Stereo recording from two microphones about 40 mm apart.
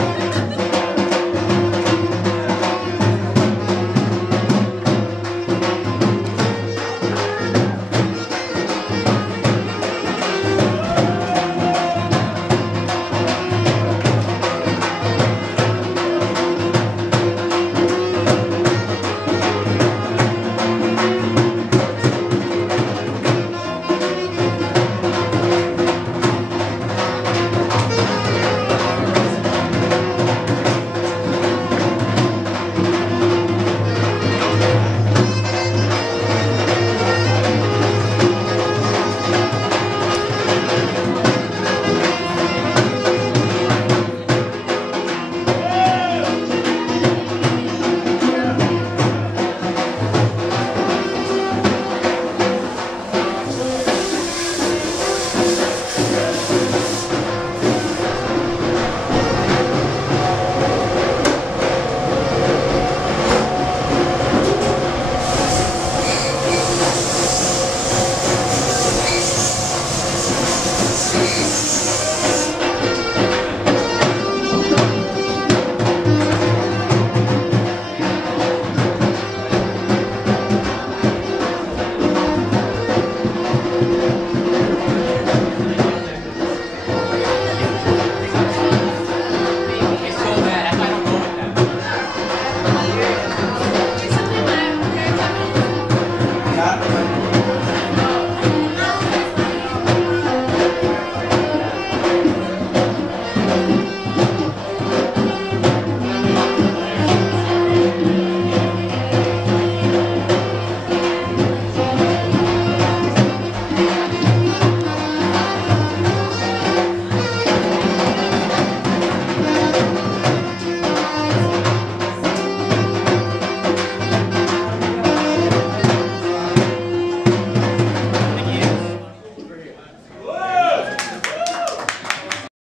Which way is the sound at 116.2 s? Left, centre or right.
Centre.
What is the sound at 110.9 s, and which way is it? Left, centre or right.
Music, centre.